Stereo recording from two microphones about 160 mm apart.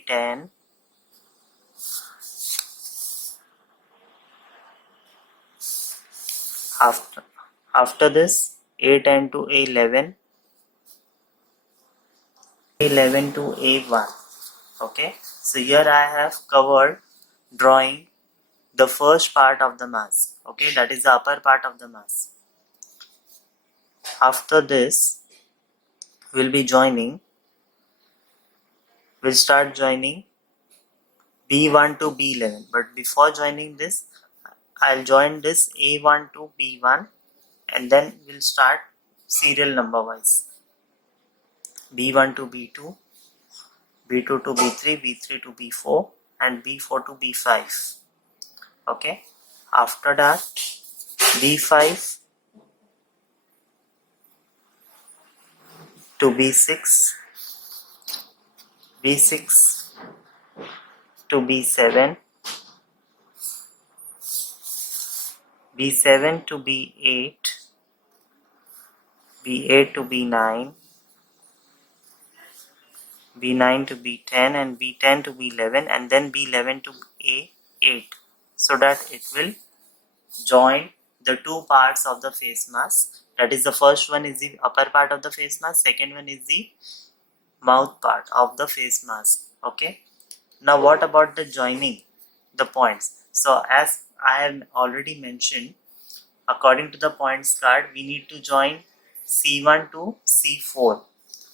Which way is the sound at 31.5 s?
20° left (ahead or behind).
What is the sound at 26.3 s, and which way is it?
Speech, 20° left (ahead or behind).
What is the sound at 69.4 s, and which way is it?
Speech, 10° left (ahead or behind).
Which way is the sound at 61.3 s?
25° left (ahead or behind).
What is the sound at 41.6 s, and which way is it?
Speech, 20° left (ahead or behind).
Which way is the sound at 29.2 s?
25° left (ahead or behind).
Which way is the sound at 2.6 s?
5° left (ahead or behind).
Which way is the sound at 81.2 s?
20° left (ahead or behind).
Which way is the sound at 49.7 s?
20° left (ahead or behind).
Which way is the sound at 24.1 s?
25° left (ahead or behind).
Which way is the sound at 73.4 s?
10° left (ahead or behind).